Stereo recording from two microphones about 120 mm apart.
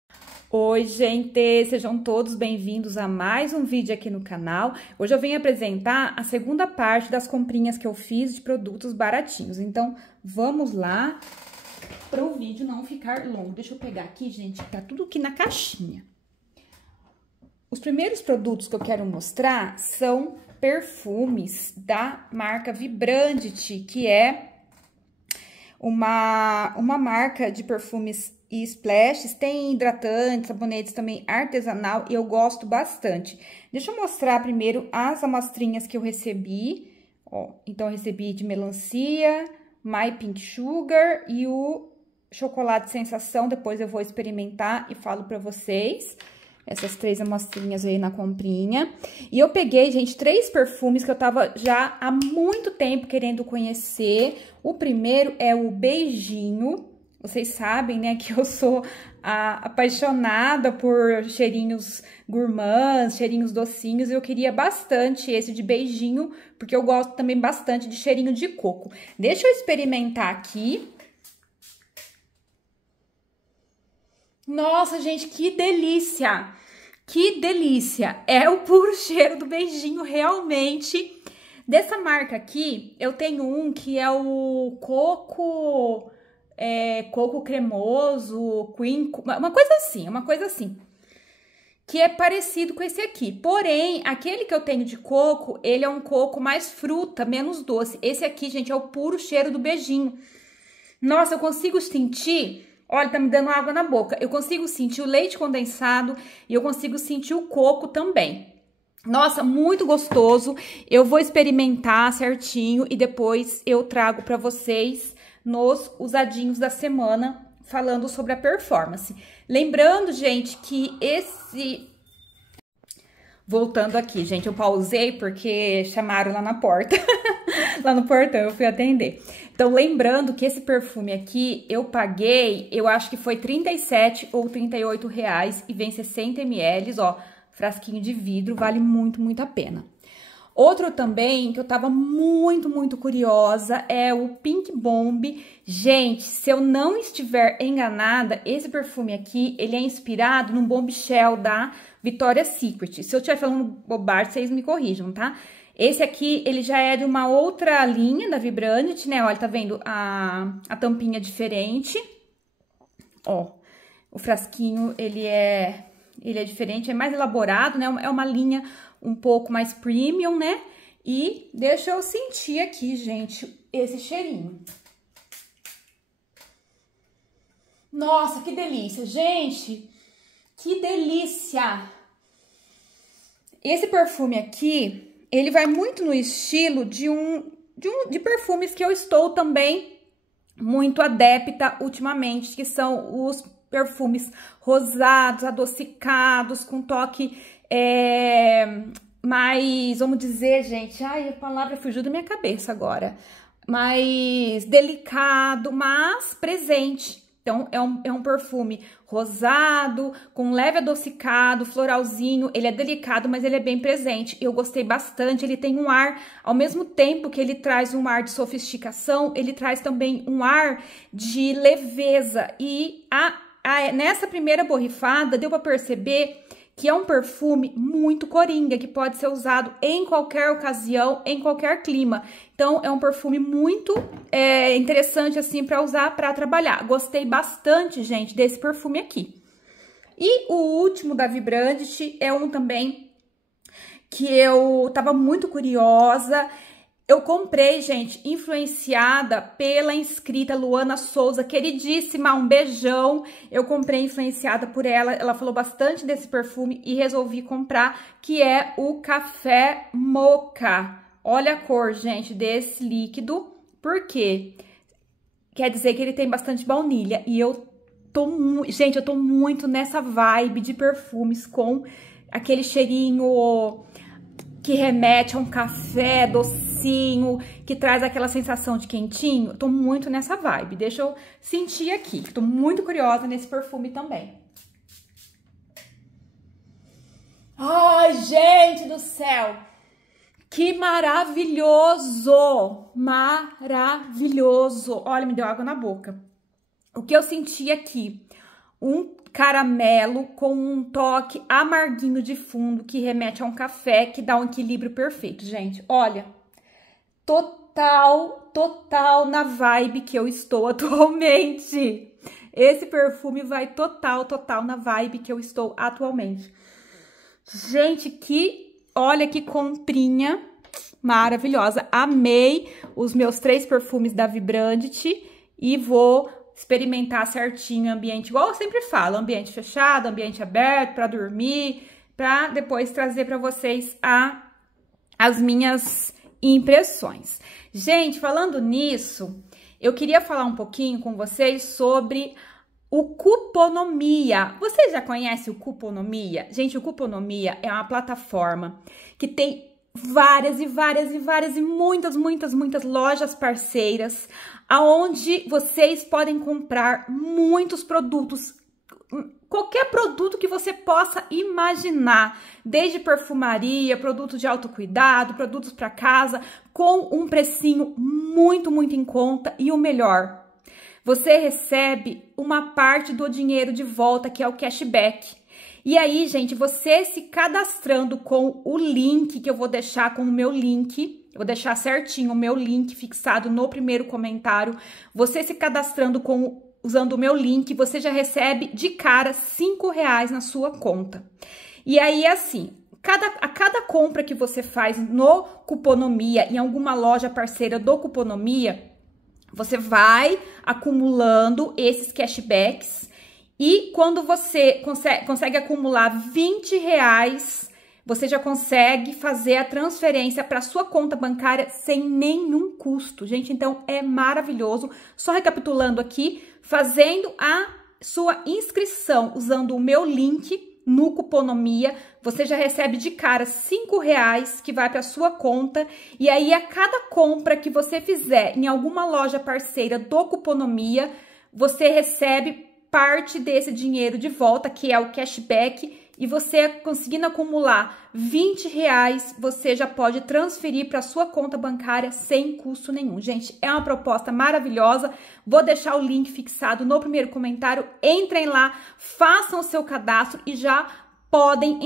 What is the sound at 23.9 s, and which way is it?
A woman's voice, 10° right (ahead or behind).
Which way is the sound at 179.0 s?
45° right (ahead or behind).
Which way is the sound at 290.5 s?
Centre (ahead or behind).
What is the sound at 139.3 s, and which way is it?
A woman's voice, 45° right (ahead or behind).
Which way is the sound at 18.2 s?
40° right (ahead or behind).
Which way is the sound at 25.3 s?
5° right (ahead or behind).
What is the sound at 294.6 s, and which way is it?
A woman's voice, centre (ahead or behind).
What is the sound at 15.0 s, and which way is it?
Speech, 90° right.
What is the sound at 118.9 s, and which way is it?
A woman's voice, centre (ahead or behind).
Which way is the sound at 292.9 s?
30° left (ahead or behind).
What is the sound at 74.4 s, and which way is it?
A woman's voice, centre (ahead or behind).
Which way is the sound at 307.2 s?
20° left (ahead or behind).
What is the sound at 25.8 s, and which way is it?
A woman's voice, 5° right (ahead or behind).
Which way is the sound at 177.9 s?
30° right (ahead or behind).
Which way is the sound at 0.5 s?
15° right (ahead or behind).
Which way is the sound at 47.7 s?
20° right (ahead or behind).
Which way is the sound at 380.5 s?
10° right (ahead or behind).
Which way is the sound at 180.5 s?
55° right (ahead or behind).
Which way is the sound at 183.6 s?
30° right (ahead or behind).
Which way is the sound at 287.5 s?
25° right (ahead or behind).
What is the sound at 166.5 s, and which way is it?
A woman's voice, 10° right (ahead or behind).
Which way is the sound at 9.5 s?
25° right (ahead or behind).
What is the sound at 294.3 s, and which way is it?
Speech, 15° left (ahead or behind).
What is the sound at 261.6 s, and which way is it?
A woman's voice, 10° right (ahead or behind).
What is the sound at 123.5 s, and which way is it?
Speech, 10° right (ahead or behind).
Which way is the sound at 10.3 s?
45° right (ahead or behind).